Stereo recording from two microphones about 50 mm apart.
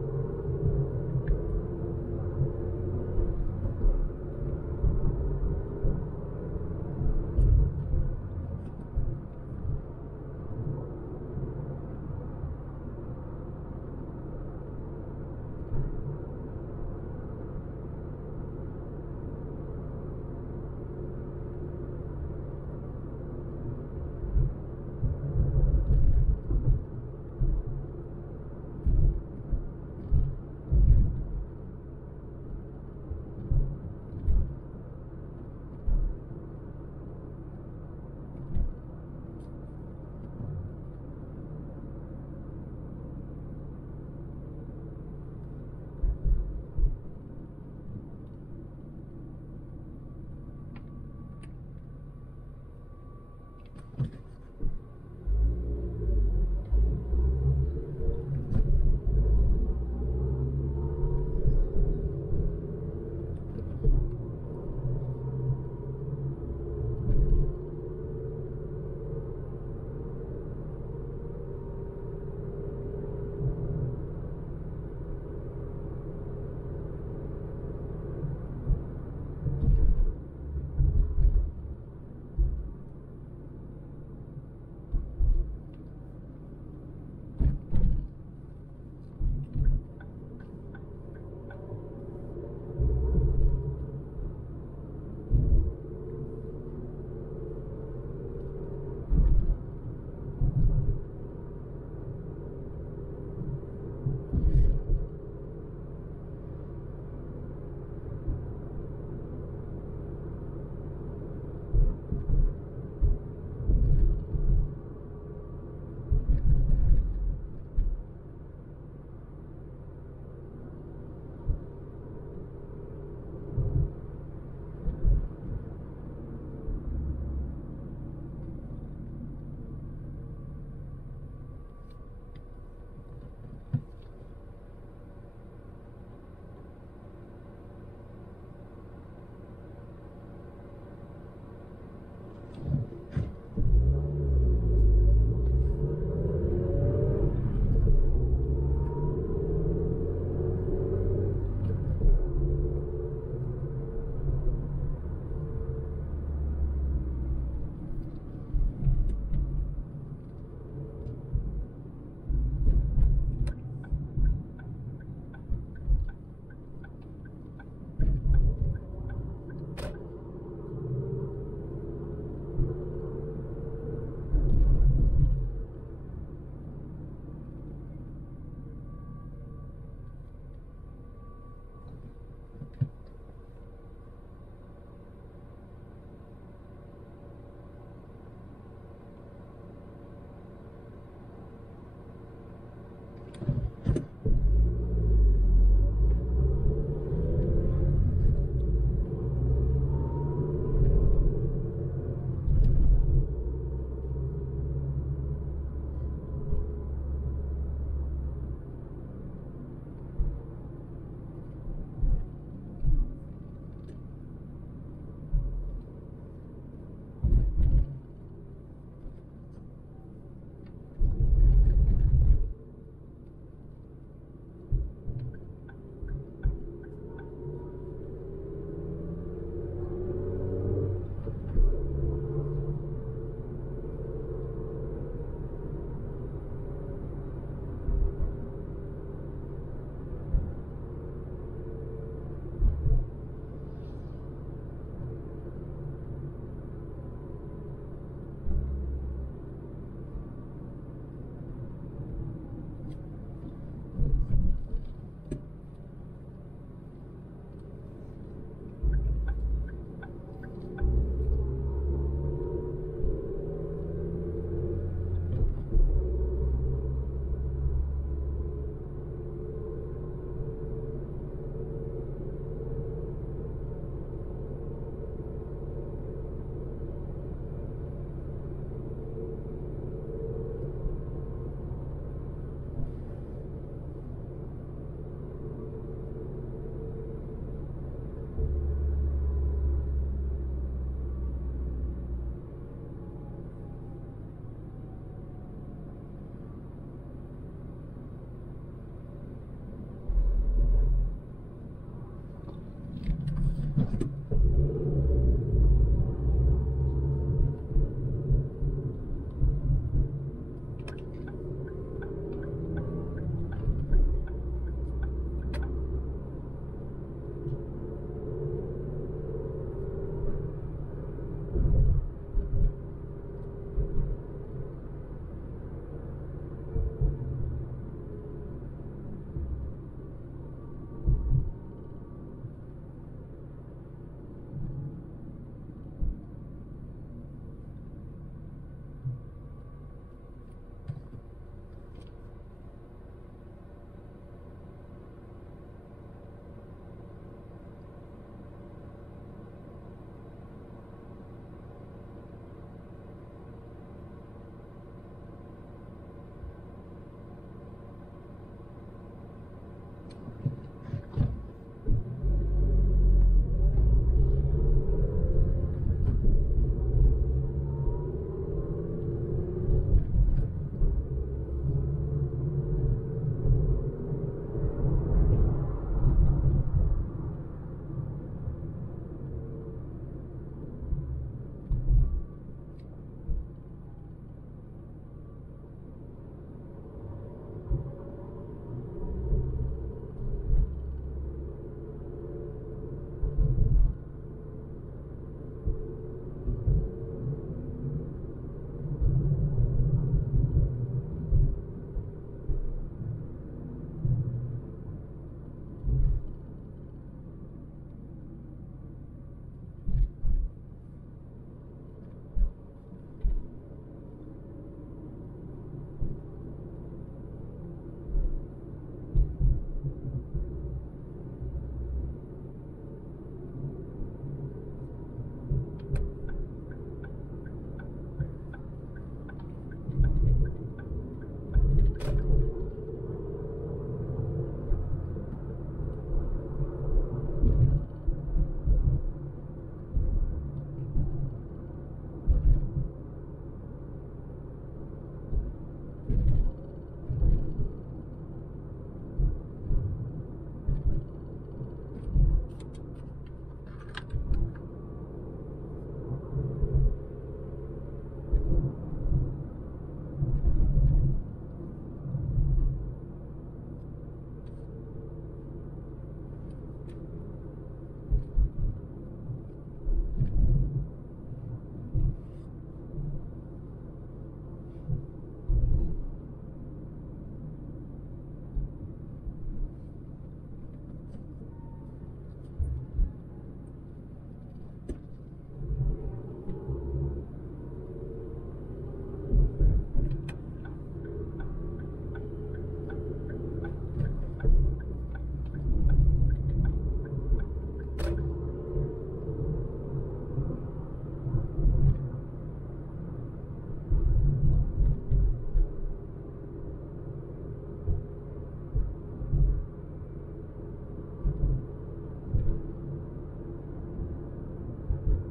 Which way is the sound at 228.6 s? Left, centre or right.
Centre.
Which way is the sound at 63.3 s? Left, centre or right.
Centre.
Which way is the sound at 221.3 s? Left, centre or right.
Centre.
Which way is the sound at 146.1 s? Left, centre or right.
Centre.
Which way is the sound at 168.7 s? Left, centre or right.
Centre.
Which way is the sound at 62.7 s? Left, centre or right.
Centre.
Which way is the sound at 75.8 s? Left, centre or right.
Centre.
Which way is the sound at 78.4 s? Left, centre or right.
Centre.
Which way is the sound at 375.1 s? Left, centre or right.
Right.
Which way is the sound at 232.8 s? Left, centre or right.
Centre.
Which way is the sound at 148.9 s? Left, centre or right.
Centre.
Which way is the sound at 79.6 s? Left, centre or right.
Centre.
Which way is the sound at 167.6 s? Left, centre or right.
Centre.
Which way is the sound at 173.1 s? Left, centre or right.
Centre.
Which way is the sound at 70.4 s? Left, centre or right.
Centre.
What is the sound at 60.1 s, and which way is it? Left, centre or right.
Rumble, centre.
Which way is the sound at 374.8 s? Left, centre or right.
Centre.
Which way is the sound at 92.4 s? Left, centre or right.
Centre.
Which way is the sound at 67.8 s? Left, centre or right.
Centre.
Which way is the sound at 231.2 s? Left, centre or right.
Centre.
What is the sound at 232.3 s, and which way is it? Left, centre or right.
Vehicle, centre.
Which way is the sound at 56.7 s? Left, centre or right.
Centre.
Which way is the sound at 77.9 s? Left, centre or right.
Centre.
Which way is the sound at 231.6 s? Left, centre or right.
Centre.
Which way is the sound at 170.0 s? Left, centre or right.
Centre.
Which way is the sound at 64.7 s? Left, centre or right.
Centre.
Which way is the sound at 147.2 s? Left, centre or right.
Centre.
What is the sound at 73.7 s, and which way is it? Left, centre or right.
Rumble, centre.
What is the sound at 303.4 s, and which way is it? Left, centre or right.
Vehicle, centre.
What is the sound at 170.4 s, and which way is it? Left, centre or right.
Rumble, centre.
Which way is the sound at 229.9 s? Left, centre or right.
Centre.